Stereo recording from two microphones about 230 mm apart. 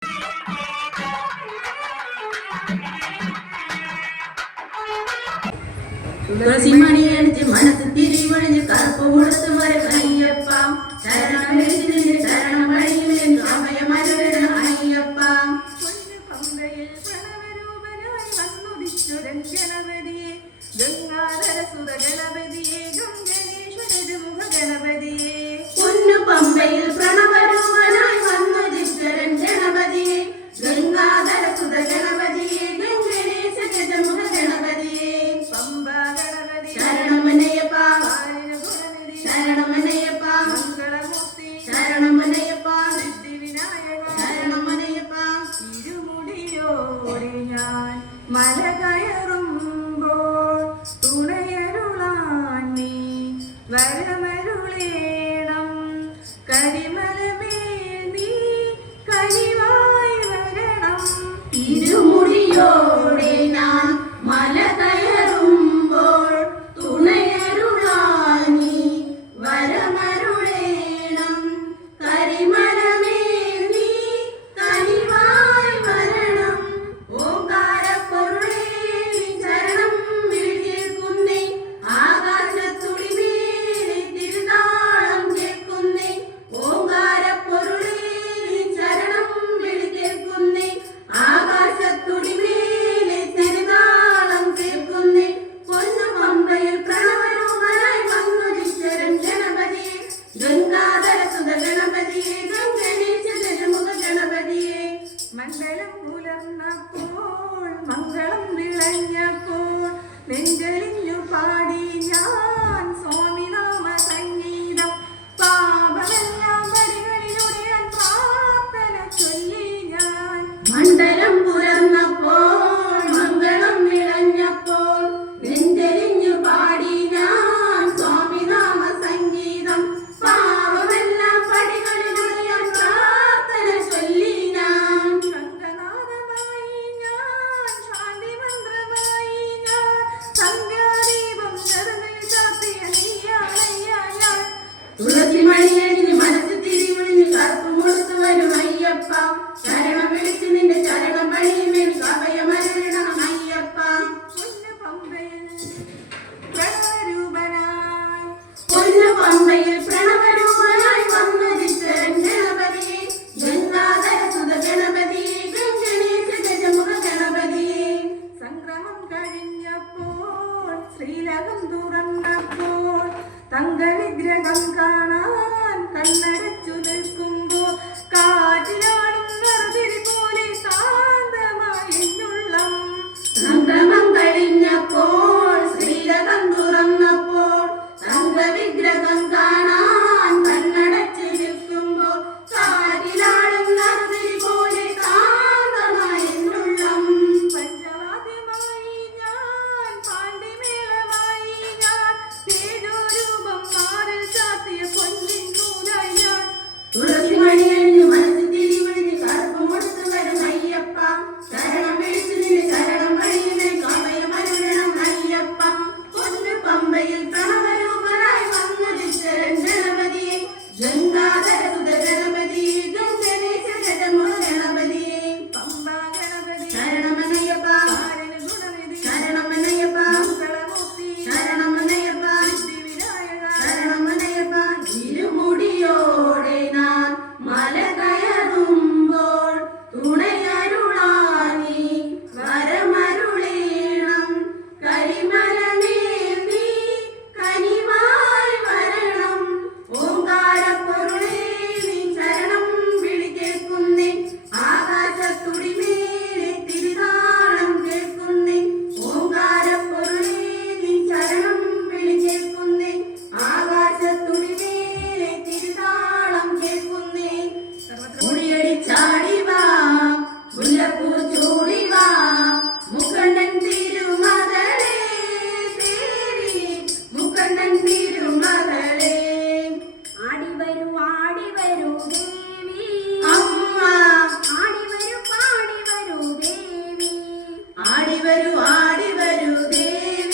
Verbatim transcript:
துளசி மணி அணிஞ்சு மனசு திரி ஒழிஞ்சு கருப்பு உடுத்து வரை ஐயப்பா சரணம் எழுதி சரணம் அழியும் என்று அமய மருவன் ஐயப்பா பங்கையில் கணவரூபனாய் வன்முதிச்சுடன் கணபதியே கங்காதர சுத கணபதியே கங்கணேஸ்வரது முக கணபதியே பொன்னு பம்பையில் பிரணவரூபனாய் வன்முதிச்சுடன் கணபதியே கங்காதர சுத கணபதியே கங்கணேஸ்வரது முக கணபதியே பம்பா கணபதி சரணமனையப்பா சரணமனையப்பா மங்களமூர்த்தி சரணமனையப்பா சித்தி விநாயக சரணமனையப்பா ഇരുമുടിയോടി ഞാൻ മല കയറുമ്പോൾ തുണയരുളാൻ നീ വരമരുളേണം കരിമലമേൽ നീ കനിവായി വരണം ഇരുമുടിയോടെ ഞാൻ മല കയറുമ്പോൾ തുണയരുളാൻ നീ വരമരുളേണം കരിമലമേൽ നീ കനിവായി വരണം ഓംകാര പൊരുളേ നീ ചരണം വിളിക്കുന്നേ ആകാശത്തുടിമേലെ തിരുനാളം കേൾക്കുന്നേ ഓംകാര പൊരുളേ നീ ചരണം വിളിക്കുന്നേ ആകാശത്തുടിമേലെ തിരുനാളം കേൾക്കുന്നേ പൊന്നു പമ്പയിൽ പ്രണവരൂപനായി വന്നുദിച്ചരൻ ഗണപതിയെ ഗംഗാധര സുത ഗണപതിയെ ഗംഗണേശ മുഖ ഗണപതിയെ മണ്ഡലം പുലർന്നപ്പോൾ മംഗളം വിളഞ്ഞപ്പോൾ നെഞ്ചലിഞ്ഞു പാടി ഞാൻ സ്വാമിനാമ സംഗീതം പാപമെല്ലാം വരികളിലൂടെ പ്രാർത്ഥന ചൊല്ലി ഞാൻ മണ്ഡലം പുലർന്നപ്പോൾ മംഗളം വിളഞ്ഞപ്പോൾ നെഞ്ചലിഞ്ഞു പാടി ഞാൻ സ്വാമിനാമ സംഗീതം പാപമെല്ലാം പടികളിലൂടെ പ്രാർത്ഥന ചൊല്ലി ഞാൻ ശംഖനാദമായി ഞാൻ ശാന്തി മന്ത്രമായി ഞാൻ സംഗാദീപം നിറഞ്ഞു ചാർത്തിയ നീയാണയ്യ ഞാൻ തുളസി മണിയണിഞ്ഞ് മനസ്സ് തിരിമൊഴിഞ്ഞ് കറുപ്പ് മുടുത്തു വരും അയ്യപ്പ ശരണം വിളിച്ച് നിന്റെ ചരണം വഴിയുമേൽ അഭയമരണം അയ്യപ്പ പൊന്നു പമ്പയിൽ പ്രണവരൂപനായി പൊന്നു പമ്പയിൽ പ്രണവരൂപനായി വന്നുദിച്ചരൻ ഗണപതിയെ ഗംഗാധര സുത ഗണപതിയെ ഗംഗണേശ മുഖ ഗണപതിയെ സംക്രമം കഴിഞ്ഞപ്പോൾ ശ്രീലകം തുറന്നപ്പോൾ തങ്കവിഗ്രഹം കാണാൻ കണ്ണടച്ചു നിൽക്കുമ്പോൾ കാറ്റിലാടും നറുതിരി പോലെ ശാന്തമായി എന്നുള്ളം സംക്രമം കഴിഞ്ഞപ്പോൾ ശ്രീലകം തുറന്നപ്പോൾ തങ്കവിഗ്രഹം കാണാൻ കണ്ണടച്ചു നിൽക്കുമ്പോൾ കാറ്റിലാടും നറുതിരി പോലെ ശാന്തമായി എന്നുള്ളം പഞ്ചവാദ്യമായി ഞാൻ പാണ്ഡിമേളമായി ഞാൻ തേജോരൂപം മാറിൽ ചാത്തിയ പൊന്നിൻ നൂലായി ഞാൻ തുളസി മണിയണിഞ്ഞു മനസ്സ് തിരിമൊഴിഞ്ഞ് കറുപ്പ് മുടുത്തു വരും അയ്യപ്പ ശരണം വിളിച്ചു നിന്റെ ശരണം വഴിയുമേൽ അഭയമരുളണം അയ്യപ്പ പൊന്നു പമ്പയിൽ പ്രണവരൂപനായി വന്നുദിച്ചരൻ ഗണപതിയെ ഗംഗാധര സുത ഗണപതിയെ ഗംഗണേശ ഗജമുഖ ഗണപതിയെ പമ്പാ ഗണപതി ശരണമനയ്യപ്പ ശരണമനയ്യപ്പ മംഗളമൂർത്തി ശരണമനയ്യപ്പ സിദ്ധി വിനായക ശരണമനയ്യപ്പ ഇരുമുടിയോടെ ഞാൻ മല കയറുമ്പോൾ തുണയരുളാൻ നീ വരമരുളേണം കരിമലമേൽ നീ കനിവായി വരണം ഓംകാര പൊരുളേ നീ ചരണം വിളിക്കുന്നേ ആകാശത്തുടിമേലെ തിരുനാളം കേൾക്കുന്നേ ഓംകാര പൊരുളേ നീ ചരണം വിളിക്കുന്നേ ആകാശത്തുടിമേലെ തിരുനാളം കേൾക്കുന്നേ മുടിയടി ചാടിവാ മുല്ലപ്പൂ ചൂടിവാ മുക്കണ്ണൻ തിരുമകളെ തേടി മുക്കണ്ണൻ തിരുമകളെ ആടി വരൂ ആടി വരൂ ദേവി അമ്മ ആടി വരൂ പാടി വരൂ ദേവി ആടി വരൂ ആടി വരൂ ദേവി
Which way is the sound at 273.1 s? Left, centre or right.
Right.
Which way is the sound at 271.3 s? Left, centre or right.
Right.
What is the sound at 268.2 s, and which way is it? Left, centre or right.
Music, right.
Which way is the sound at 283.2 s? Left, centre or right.
Right.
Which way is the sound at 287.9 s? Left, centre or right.
Right.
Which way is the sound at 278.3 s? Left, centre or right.
Right.